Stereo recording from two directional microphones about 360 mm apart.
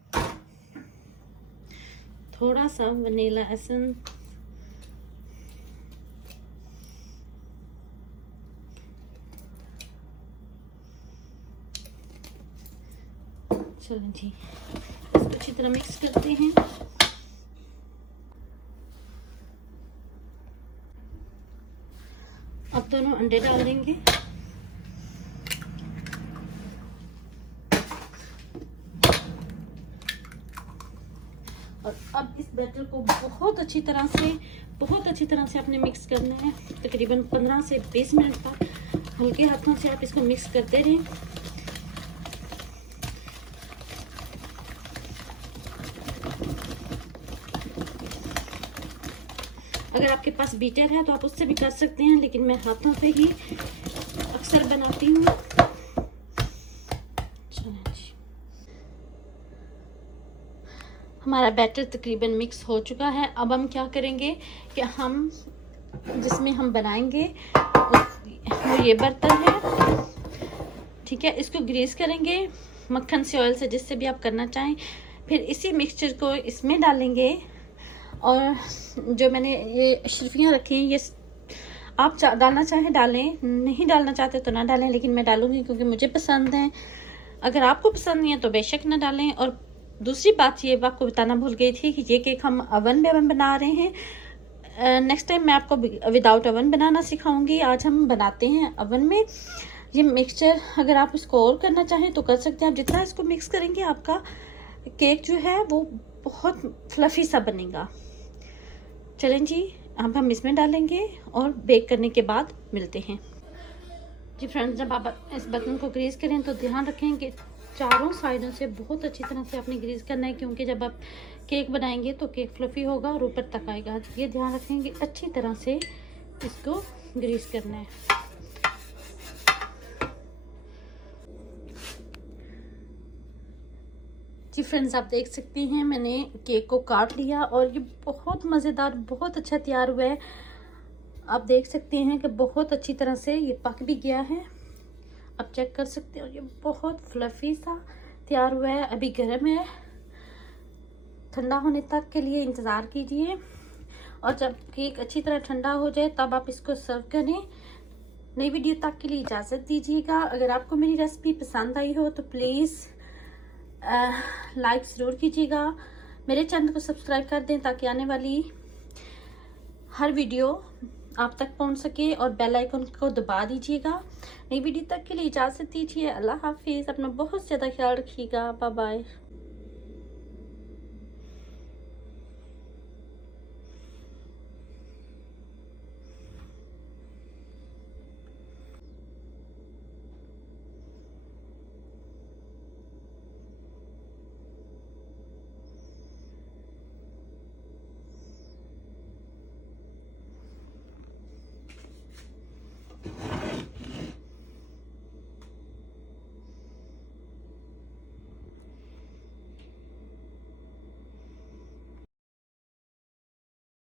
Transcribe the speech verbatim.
थोड़ा सा vanilla essence, चलो जी इसको अच्छी तरह मिक्स करते हैं। अब दोनों अंडे डाल देंगे। और अब इस बैटर को बहुत अच्छी तरह से बहुत अच्छी तरह से आपने मिक्स करना है। तकरीबन पंद्रह से बीस मिनट तक हल्के हाथों से आप इसको मिक्स करते रहें। अगर आपके पास बीटर है तो आप उससे भी कर सकते हैं, लेकिन मैं हाथों से ही अक्सर बनाती हूँ। चलो जी, हमारा बैटर तकरीबन मिक्स हो चुका है। अब हम क्या करेंगे कि हम जिसमें हम बनाएंगे वो ये बर्तन है, ठीक है। इसको ग्रीस करेंगे मक्खन से, ऑयल से, जिससे भी आप करना चाहें। फिर इसी मिक्सचर को इसमें डालेंगे। और जो मैंने ये अशरफियाँ रखी हैं, ये आप डालना चाहें डालें, नहीं डालना चाहते तो ना डालें, लेकिन मैं डालूंगी क्योंकि मुझे पसंद हैं। अगर आपको पसंद नहीं है तो बेशक ना डालें। और दूसरी बात ये आपको बताना भूल गई थी कि ये केक हम अवन में बना रहे हैं। नेक्स्ट टाइम मैं आपको विदाउट अवन बनाना सिखाऊंगी। आज हम बनाते हैं अवन में। ये मिक्सचर अगर आप इसको और करना चाहें तो कर सकते हैं। आप जितना इसको मिक्स करेंगे आपका केक जो है वो बहुत फ्लफी सा बनेगा। चलें जी, अब हम इसमें डालेंगे और बेक करने के बाद मिलते हैं जी। फ्रेंड्स, जब आप इस बर्तन को ग्रीस करें तो ध्यान रखें कि चारों साइडों से बहुत अच्छी तरह से आपने ग्रीस करना है, क्योंकि जब आप केक बनाएंगे तो केक फ्लफी होगा और ऊपर तक आएगा। ये ध्यान रखें कि अच्छी तरह से इसको ग्रीस करना है। जी फ्रेंड्स, आप देख सकती हैं मैंने केक को काट लिया और ये बहुत मज़ेदार, बहुत अच्छा तैयार हुआ है। आप देख सकते हैं कि बहुत अच्छी तरह से ये पक भी गया है। आप चेक कर सकते हैं, और ये बहुत फ्लफी सा तैयार हुआ है। अभी गर्म है, ठंडा होने तक के लिए इंतज़ार कीजिए। और जब केक अच्छी तरह ठंडा हो जाए तब आप इसको सर्व करें। नई वीडियो तक के लिए इजाज़त दीजिएगा। अगर आपको मेरी रेसिपी पसंद आई हो तो प्लीज़ लाइक ज़रूर कीजिएगा। मेरे चैनल को सब्सक्राइब कर दें ताकि आने वाली हर वीडियो आप तक पहुंच सके, और बेल आइकन को दबा दीजिएगा। नई वीडियो तक के लिए इजाज़त दीजिए। अल्लाह हाफिज़। अपना बहुत ज़्यादा ख्याल रखिएगा। Bye bye.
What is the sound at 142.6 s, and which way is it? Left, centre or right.
A woman's voice, centre.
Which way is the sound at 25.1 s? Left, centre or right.
Centre.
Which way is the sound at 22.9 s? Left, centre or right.
Centre.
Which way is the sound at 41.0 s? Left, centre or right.
Centre.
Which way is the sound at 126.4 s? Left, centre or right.
Centre.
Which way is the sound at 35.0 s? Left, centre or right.
Centre.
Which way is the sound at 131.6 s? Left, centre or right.
Centre.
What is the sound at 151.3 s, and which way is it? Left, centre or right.
A woman's voice, centre.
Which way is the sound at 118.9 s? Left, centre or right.
Centre.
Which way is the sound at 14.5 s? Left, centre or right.
Centre.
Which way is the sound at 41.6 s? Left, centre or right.
Centre.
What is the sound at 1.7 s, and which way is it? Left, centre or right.
A woman's voice, centre.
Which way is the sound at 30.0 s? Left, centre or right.
Centre.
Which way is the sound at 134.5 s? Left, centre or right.
Centre.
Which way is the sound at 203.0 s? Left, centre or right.
Centre.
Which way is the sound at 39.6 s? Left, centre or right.
Centre.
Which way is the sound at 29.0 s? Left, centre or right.
Centre.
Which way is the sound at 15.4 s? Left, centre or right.
Centre.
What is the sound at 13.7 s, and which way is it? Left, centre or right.
A woman's voice, centre.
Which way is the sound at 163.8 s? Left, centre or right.
Centre.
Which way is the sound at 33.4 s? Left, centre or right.
Centre.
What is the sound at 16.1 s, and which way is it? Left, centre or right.
Speech, centre.